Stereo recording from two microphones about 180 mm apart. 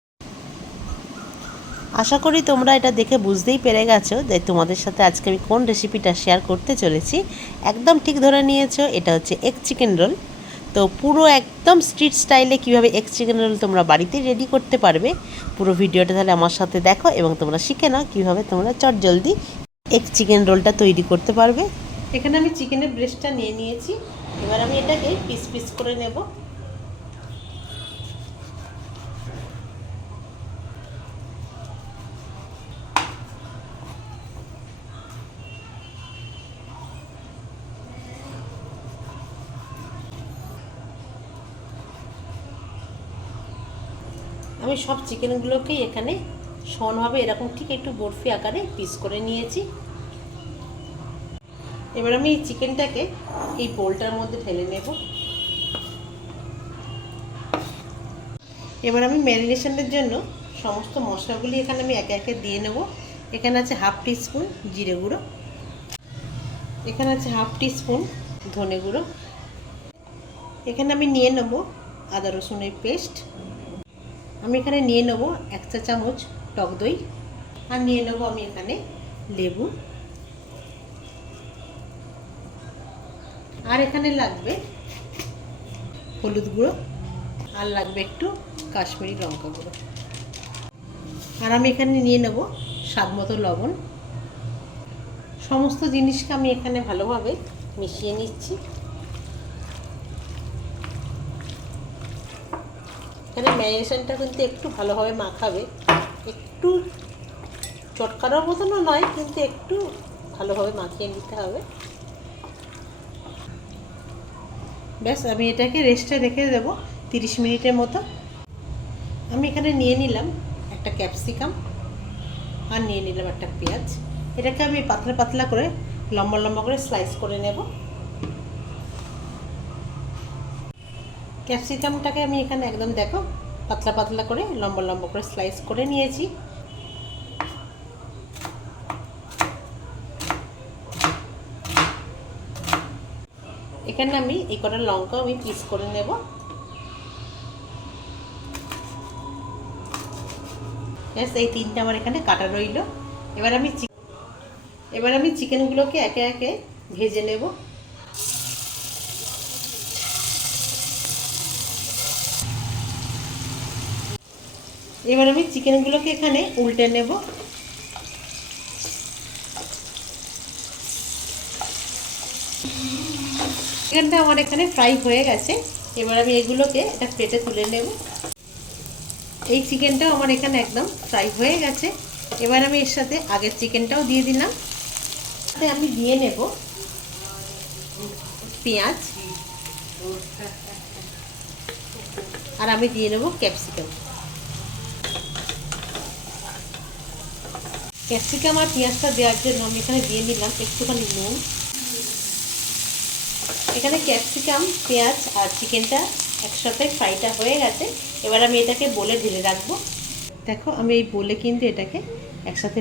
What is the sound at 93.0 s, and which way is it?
A woman's voice, 55° left (ahead or behind).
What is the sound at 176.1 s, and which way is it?
Speech, 35° left (ahead or behind).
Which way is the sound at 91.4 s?
70° left (ahead or behind).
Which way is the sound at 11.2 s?
Centre (ahead or behind).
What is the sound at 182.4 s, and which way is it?
Speech, 60° left (ahead or behind).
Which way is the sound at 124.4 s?
40° left (ahead or behind).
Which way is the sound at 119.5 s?
40° left (ahead or behind).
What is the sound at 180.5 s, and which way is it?
Speech, 50° left (ahead or behind).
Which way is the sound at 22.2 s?
60° left (ahead or behind).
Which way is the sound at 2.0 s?
10° left (ahead or behind).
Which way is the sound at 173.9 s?
50° left (ahead or behind).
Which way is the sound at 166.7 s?
60° left (ahead or behind).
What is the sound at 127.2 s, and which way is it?
Speech, 30° left (ahead or behind).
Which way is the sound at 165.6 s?
45° left (ahead or behind).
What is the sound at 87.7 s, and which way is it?
A woman's voice, 60° left (ahead or behind).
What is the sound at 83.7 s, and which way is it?
A woman's voice, 65° left (ahead or behind).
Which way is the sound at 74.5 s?
55° left (ahead or behind).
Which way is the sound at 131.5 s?
35° left (ahead or behind).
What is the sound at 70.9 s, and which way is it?
A woman's voice, 55° left (ahead or behind).